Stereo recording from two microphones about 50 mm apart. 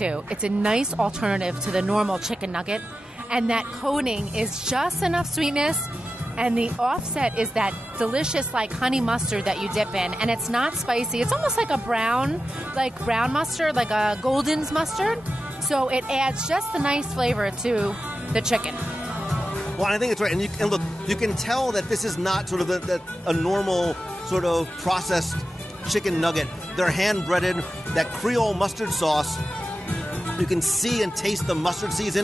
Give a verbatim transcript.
It's a nice alternative to the normal chicken nugget, and that coating is just enough sweetness, and the offset is that delicious like honey mustard that you dip in, and it's not spicy. It's almost like a brown, like brown mustard, like a Golden's mustard. So it adds just a nice flavor to the chicken. Well, I think it's right, and, you, and look, you can tell that this is not sort of the, the, a normal sort of processed chicken nugget. They're hand breaded. That Creole mustard sauce. You can see and taste the mustard seeds in it.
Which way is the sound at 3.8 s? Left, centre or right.
Centre.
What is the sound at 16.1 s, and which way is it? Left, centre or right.
Speech, centre.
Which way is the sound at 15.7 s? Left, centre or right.
Centre.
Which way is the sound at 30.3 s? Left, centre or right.
Centre.